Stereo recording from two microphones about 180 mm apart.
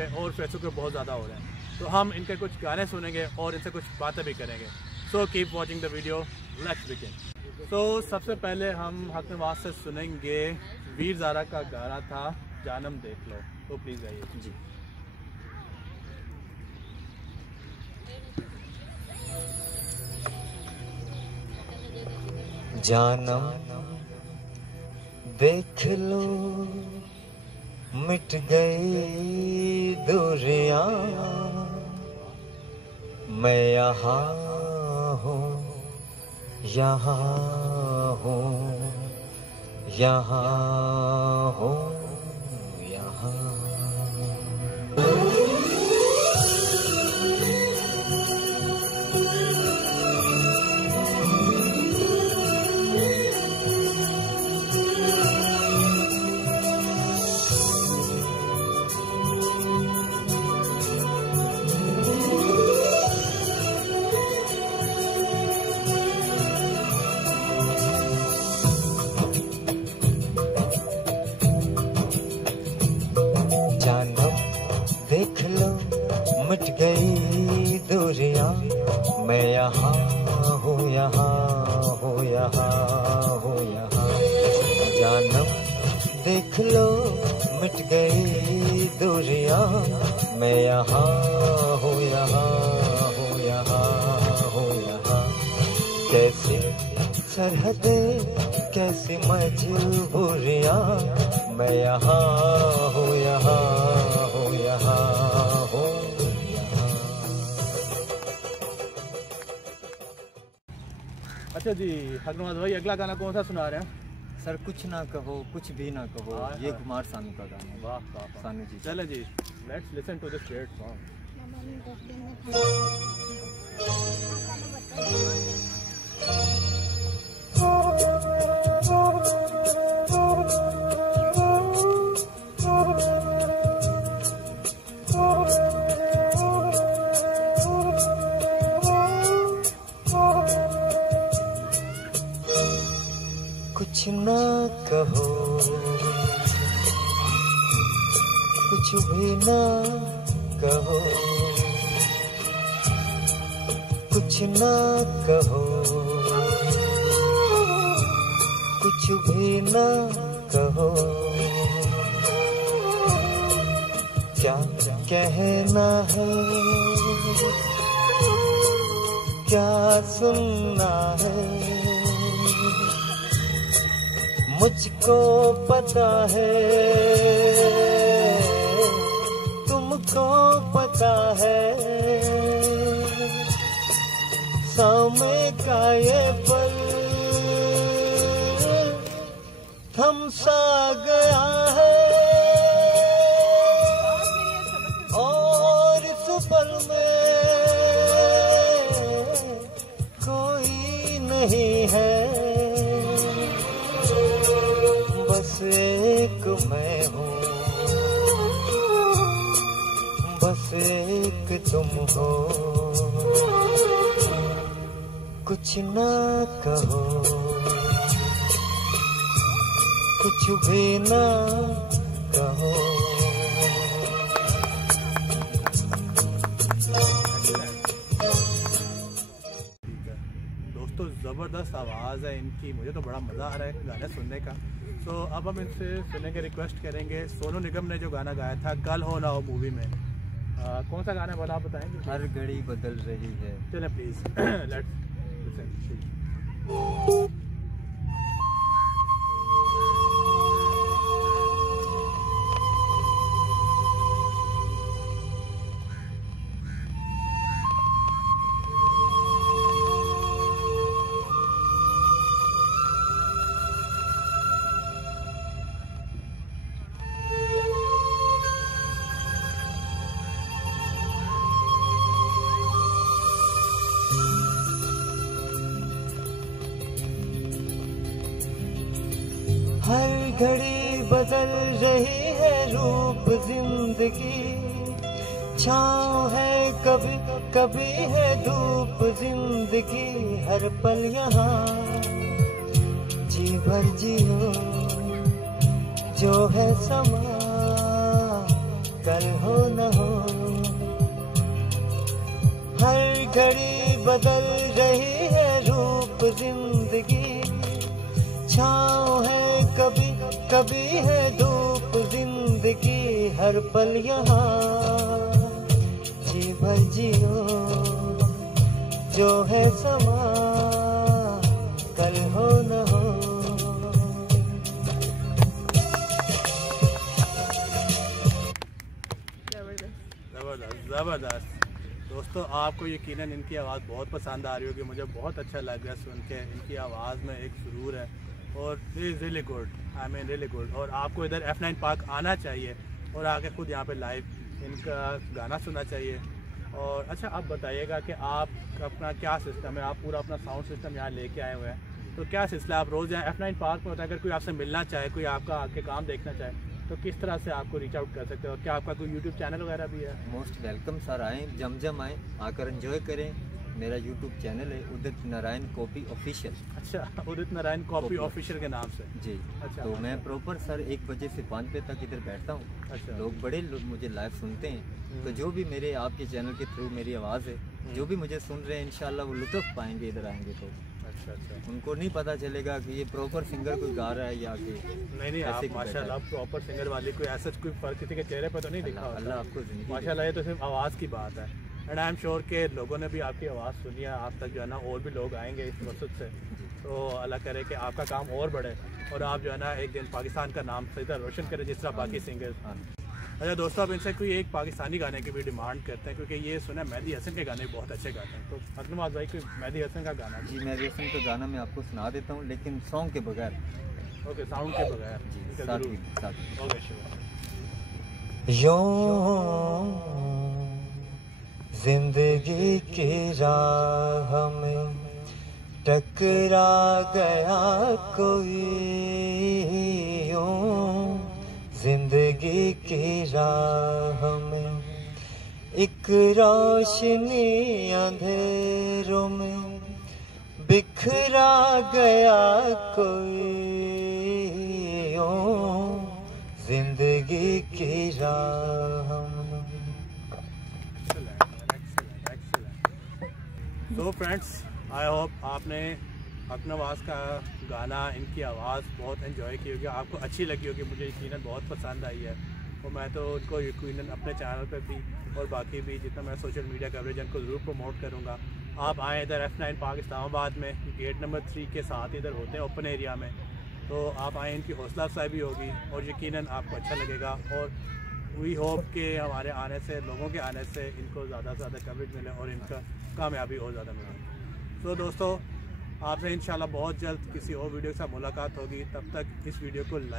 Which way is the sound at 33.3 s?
30° right (ahead or behind).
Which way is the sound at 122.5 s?
30° right (ahead or behind).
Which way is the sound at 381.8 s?
5° right (ahead or behind).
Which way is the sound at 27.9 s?
30° right (ahead or behind).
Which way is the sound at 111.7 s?
10° left (ahead or behind).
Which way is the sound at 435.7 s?
30° right (ahead or behind).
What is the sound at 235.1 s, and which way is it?
Speech, 10° left (ahead or behind).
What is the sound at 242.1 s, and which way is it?
Speech, 5° right (ahead or behind).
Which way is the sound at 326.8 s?
30° right (ahead or behind).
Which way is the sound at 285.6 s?
30° right (ahead or behind).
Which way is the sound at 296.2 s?
30° right (ahead or behind).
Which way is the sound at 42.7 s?
30° right (ahead or behind).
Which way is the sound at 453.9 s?
10° left (ahead or behind).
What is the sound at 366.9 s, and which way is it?
Speech, 10° left (ahead or behind).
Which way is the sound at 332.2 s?
10° left (ahead or behind).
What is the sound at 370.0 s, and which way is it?
Speech, 5° right (ahead or behind).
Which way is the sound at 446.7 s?
30° right (ahead or behind).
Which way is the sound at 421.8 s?
30° right (ahead or behind).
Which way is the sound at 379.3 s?
10° left (ahead or behind).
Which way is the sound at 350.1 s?
15° left (ahead or behind).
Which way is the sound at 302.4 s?
30° right (ahead or behind).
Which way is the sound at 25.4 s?
30° right (ahead or behind).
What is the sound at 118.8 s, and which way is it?
Speech, 15° left (ahead or behind).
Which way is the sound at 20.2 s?
30° right (ahead or behind).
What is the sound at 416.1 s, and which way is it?
Music, 30° right (ahead or behind).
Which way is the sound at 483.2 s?
15° left (ahead or behind).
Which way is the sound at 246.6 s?
30° right (ahead or behind).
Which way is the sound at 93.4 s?
30° right (ahead or behind).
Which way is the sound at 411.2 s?
10° right (ahead or behind).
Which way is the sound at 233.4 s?
15° left (ahead or behind).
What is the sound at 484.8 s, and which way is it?
Speech, 15° left (ahead or behind).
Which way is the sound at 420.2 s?
30° right (ahead or behind).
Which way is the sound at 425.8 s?
30° right (ahead or behind).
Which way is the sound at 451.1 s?
10° left (ahead or behind).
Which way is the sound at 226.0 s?
30° right (ahead or behind).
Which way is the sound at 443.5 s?
30° right (ahead or behind).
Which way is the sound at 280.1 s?
30° right (ahead or behind).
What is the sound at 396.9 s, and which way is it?
Speech, 10° left (ahead or behind).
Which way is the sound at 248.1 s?
30° right (ahead or behind).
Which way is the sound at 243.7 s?
10° left (ahead or behind).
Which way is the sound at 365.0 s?
5° right (ahead or behind).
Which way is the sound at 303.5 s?
30° right (ahead or behind).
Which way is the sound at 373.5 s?
5° right (ahead or behind).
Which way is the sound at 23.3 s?
30° right (ahead or behind).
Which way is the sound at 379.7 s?
5° right (ahead or behind).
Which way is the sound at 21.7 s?
30° right (ahead or behind).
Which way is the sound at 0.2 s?
10° left (ahead or behind).